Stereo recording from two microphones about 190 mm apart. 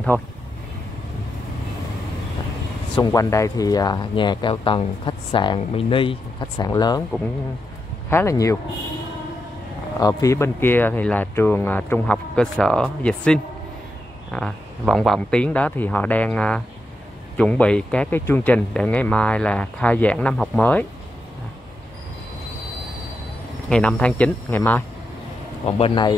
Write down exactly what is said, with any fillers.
thôi. Xung quanh đây thì nhà cao tầng, khách sạn mini, khách sạn lớn cũng khá là nhiều. Ở phía bên kia thì là trường trung học cơ sở Dịch Sinh. À, vọng vọng tiếng đó thì họ đang à, chuẩn bị các cái chương trình để ngày mai là khai giảng năm học mới, à, ngày năm tháng chín, ngày mai. Còn bên này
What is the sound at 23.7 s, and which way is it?
Speech, 5° left (ahead or behind).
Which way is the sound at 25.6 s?
30° left (ahead or behind).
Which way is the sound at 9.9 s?
20° left (ahead or behind).